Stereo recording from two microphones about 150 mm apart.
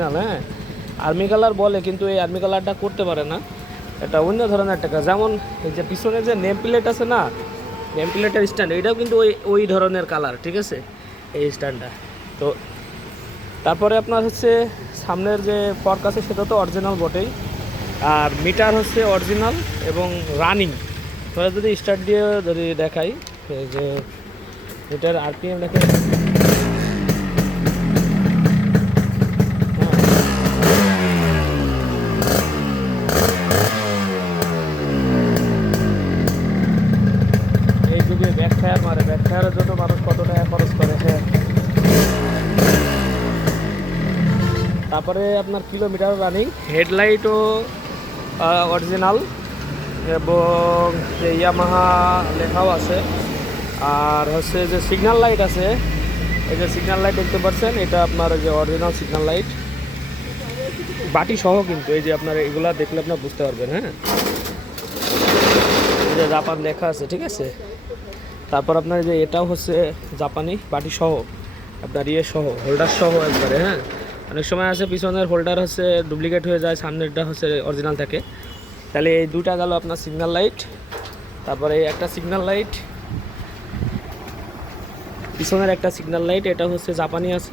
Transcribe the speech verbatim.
হ্যাঁ, army colour বলে কিন্তু এই আর্মি কালারটা করতে পারে না, এটা অন্য ধরনের টাকা। যেমন এই যে পিছনে যে নেম প্লেট আছে না, নেম প্লেটের স্ট্যান্ড, এটাও কিন্তু ওই ওই ধরনের কালার, ঠিক আছে, এই স্ট্যান্ডটা। তো তারপরে আপনার হচ্ছে সামনের যে ফর্ক আছে সেটা তো অরিজিনাল বটেই, আর মিটার হচ্ছে অরিজিনাল এবং রানিং। তোরা যদি স্টার্ট দিয়ে যদি দেখাই, এই যে মিটার আরপিএম দেখে, এই যুগে ব্যাক ফায়ার মারে, ব্যাক ফায়ারের জন্য মানুষ কত টাকা খরচ করে। হ্যাঁ, তারপরে আপনার কিলোমিটার রানিং, হেডলাইটও অরিজিনাল এবং যে ইয়ামাহা লেখাও আছে। আর হচ্ছে যে সিগন্যাল লাইট আছে, এই যে সিগন্যাল লাইট দেখতে পাচ্ছেন, এটা আপনার যে অরিজিনাল সিগন্যাল লাইট বাটি সহ কিন্তু, এই যে আপনার এগুলা দেখলে আপনার বুঝতে পারবেন। হ্যাঁ, এই যে জাপান লেখা আছে, ঠিক আছে। তারপর আপনার যে এটাও হচ্ছে জাপানি বাটি সহ, আপনার ইয়ে সহ, হোল্ডার সহ একবারে। হ্যাঁ, অনেক সময় আছে পিছনের হোল্ডার হচ্ছে ডুপ্লিকেট হয়ে যায়, সামনেরটা হচ্ছে অরিজিনাল থাকে। তাহলে এই দুটা গেল আপনার সিগন্যাল লাইট। তারপরে এই একটা সিগন্যাল লাইট, পিছনের একটা সিগন্যাল লাইট, এটা হচ্ছে জাপানি আছে।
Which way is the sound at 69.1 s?
35° left (ahead or behind).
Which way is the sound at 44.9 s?
25° right (ahead or behind).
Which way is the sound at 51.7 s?
5° right (ahead or behind).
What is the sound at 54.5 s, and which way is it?
Speech, 25° left (ahead or behind).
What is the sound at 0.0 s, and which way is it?
Speech, 15° right (ahead or behind).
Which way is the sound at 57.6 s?
25° right (ahead or behind).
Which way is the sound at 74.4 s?
5° left (ahead or behind).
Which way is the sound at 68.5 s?
Centre (ahead or behind).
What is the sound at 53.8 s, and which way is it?
Speech, 10° left (ahead or behind).